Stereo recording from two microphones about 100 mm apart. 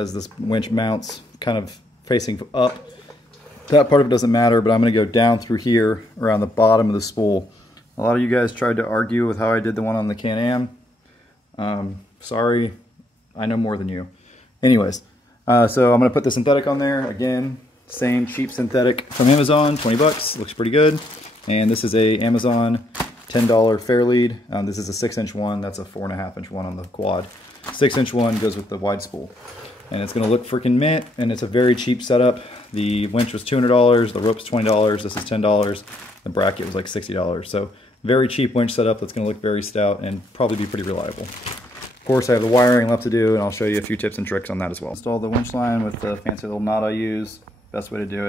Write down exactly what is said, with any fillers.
As this winch mounts kind of facing up, that part of it doesn't matter, but I'm going to go down through here around the bottom of the spool. A lot of you guys tried to argue with how I did the one on the Can-Am. Um, sorry, I know more than you. Anyways, uh, so I'm going to put the synthetic on there. Again, same cheap synthetic from Amazon, twenty bucks, looks pretty good. And this is a Amazon ten dollar Fairlead. Um, this is a six inch one, that's a four and a half inch one on the quad. six inch one goes with the wide spool. And it's going to look freaking mint, and it's a very cheap setup. The winch was two hundred dollars, the rope's twenty dollars, this is ten dollars, the bracket was like sixty dollars. So very cheap winch setup that's going to look very stout and probably be pretty reliable. Of course, I have the wiring left to do, and I'll show you a few tips and tricks on that as well. Install the winch line with the fancy little knot I use. Best way to do it.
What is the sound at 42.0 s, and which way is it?
Speech, 30° left (ahead or behind).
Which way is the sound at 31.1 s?
50° left (ahead or behind).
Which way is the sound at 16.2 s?
55° left (ahead or behind).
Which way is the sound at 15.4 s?
25° left (ahead or behind).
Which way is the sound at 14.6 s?
40° left (ahead or behind).